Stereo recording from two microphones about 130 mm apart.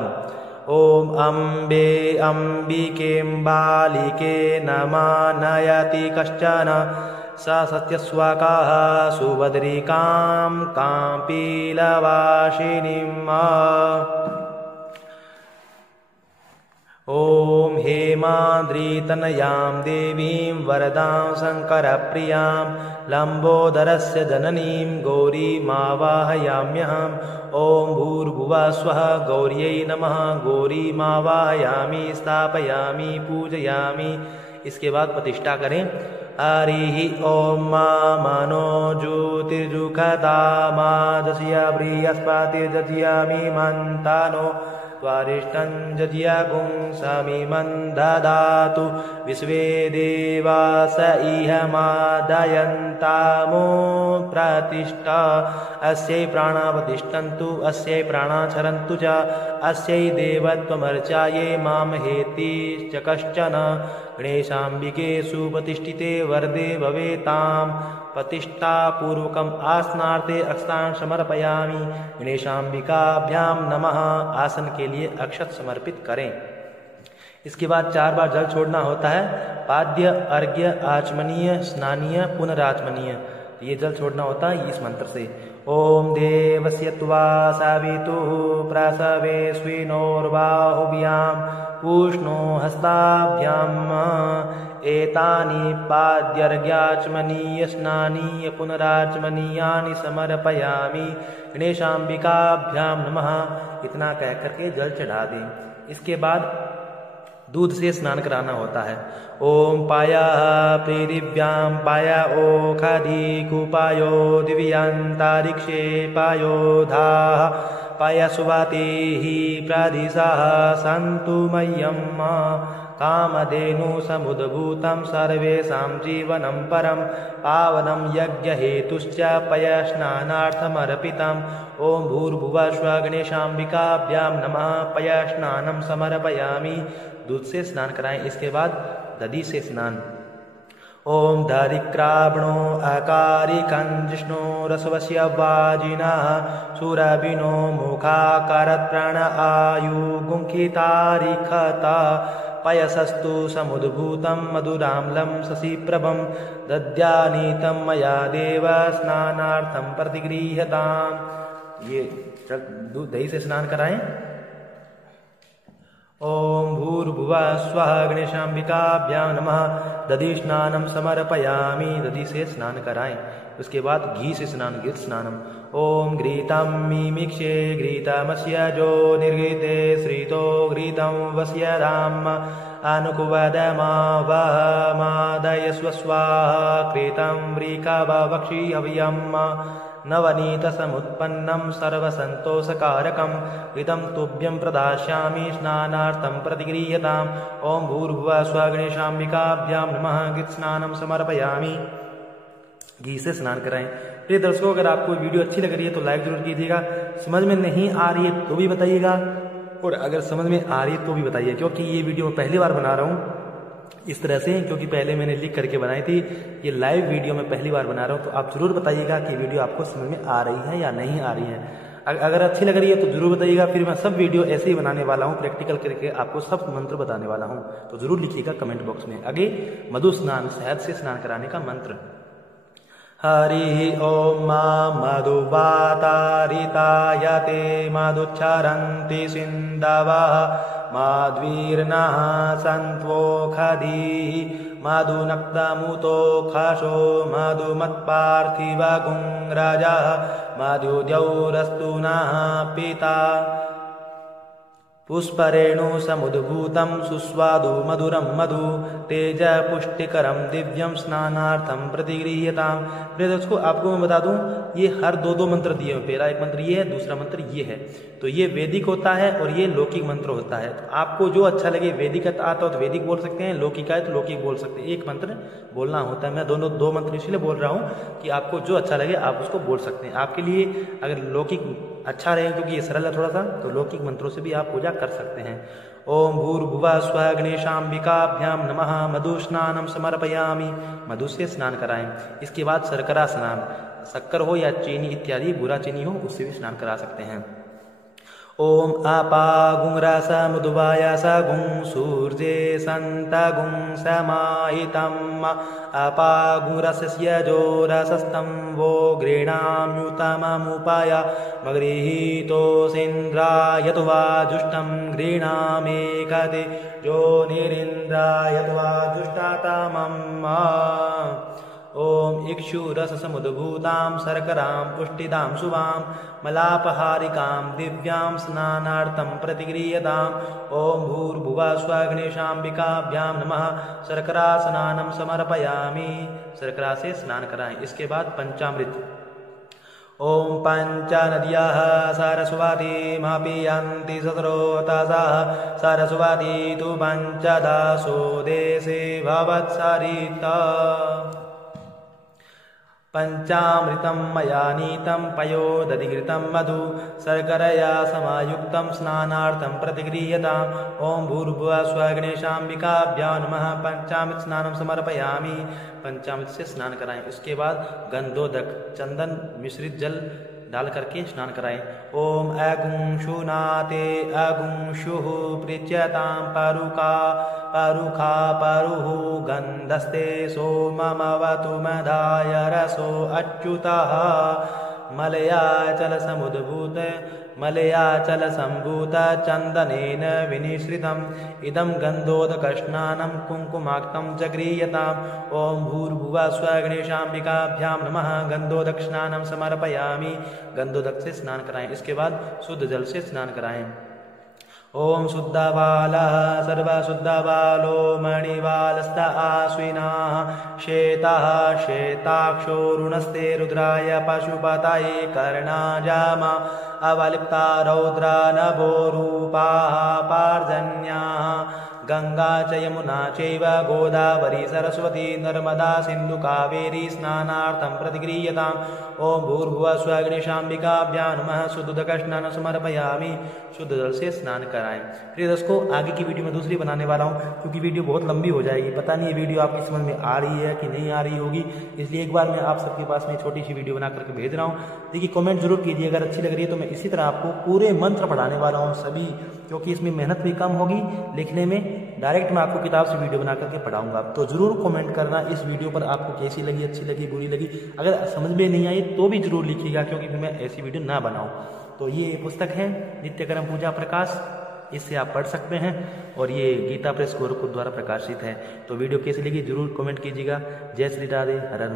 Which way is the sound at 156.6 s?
5° right (ahead or behind).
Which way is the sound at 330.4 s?
Centre (ahead or behind).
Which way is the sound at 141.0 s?
10° right (ahead or behind).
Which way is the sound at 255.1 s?
5° right (ahead or behind).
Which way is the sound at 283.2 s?
10° right (ahead or behind).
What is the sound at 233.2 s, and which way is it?
A man's voice, 10° right (ahead or behind).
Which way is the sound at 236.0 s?
5° right (ahead or behind).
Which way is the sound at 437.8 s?
15° right (ahead or behind).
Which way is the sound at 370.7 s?
Centre (ahead or behind).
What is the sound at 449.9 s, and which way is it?
A man's voice, 15° right (ahead or behind).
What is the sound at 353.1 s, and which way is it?
Mantra, centre (ahead or behind).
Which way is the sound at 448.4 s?
25° right (ahead or behind).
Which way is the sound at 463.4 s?
15° right (ahead or behind).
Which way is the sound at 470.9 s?
15° right (ahead or behind).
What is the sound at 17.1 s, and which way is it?
Mantra, centre (ahead or behind).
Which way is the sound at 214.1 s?
15° right (ahead or behind).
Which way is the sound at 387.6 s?
Centre (ahead or behind).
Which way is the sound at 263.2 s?
5° right (ahead or behind).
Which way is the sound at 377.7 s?
Centre (ahead or behind).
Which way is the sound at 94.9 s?
5° right (ahead or behind).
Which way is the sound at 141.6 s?
10° right (ahead or behind).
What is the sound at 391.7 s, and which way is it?
Mantra, centre (ahead or behind).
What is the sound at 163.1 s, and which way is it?
Mantra, 15° right (ahead or behind).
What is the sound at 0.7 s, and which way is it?
Mantra, centre (ahead or behind).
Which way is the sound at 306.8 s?
Centre (ahead or behind).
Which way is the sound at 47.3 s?
5° right (ahead or behind).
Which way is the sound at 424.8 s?
Centre (ahead or behind).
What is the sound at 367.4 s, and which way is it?
Mantra, centre (ahead or behind).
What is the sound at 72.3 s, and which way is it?
A man's voice, 10° right (ahead or behind).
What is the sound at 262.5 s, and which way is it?
Mantra, 5° right (ahead or behind).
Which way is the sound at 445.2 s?
20° right (ahead or behind).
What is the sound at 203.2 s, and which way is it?
Mantra, 15° right (ahead or behind).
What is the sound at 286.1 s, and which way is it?
Mantra, centre (ahead or behind).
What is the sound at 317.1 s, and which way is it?
Mantra, 10° right (ahead or behind).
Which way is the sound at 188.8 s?
10° right (ahead or behind).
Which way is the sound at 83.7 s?
15° right (ahead or behind).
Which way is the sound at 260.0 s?
Centre (ahead or behind).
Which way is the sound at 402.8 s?
5° right (ahead or behind).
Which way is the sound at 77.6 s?
5° right (ahead or behind).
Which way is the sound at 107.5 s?
Centre (ahead or behind).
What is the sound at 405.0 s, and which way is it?
Mantra, 5° right (ahead or behind).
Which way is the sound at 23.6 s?
Centre (ahead or behind).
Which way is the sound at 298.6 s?
Centre (ahead or behind).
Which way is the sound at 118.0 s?
5° right (ahead or behind).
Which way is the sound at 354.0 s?
5° right (ahead or behind).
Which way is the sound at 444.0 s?
10° right (ahead or behind).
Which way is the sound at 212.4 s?
15° right (ahead or behind).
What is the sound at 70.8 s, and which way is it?
Mantra, 10° right (ahead or behind).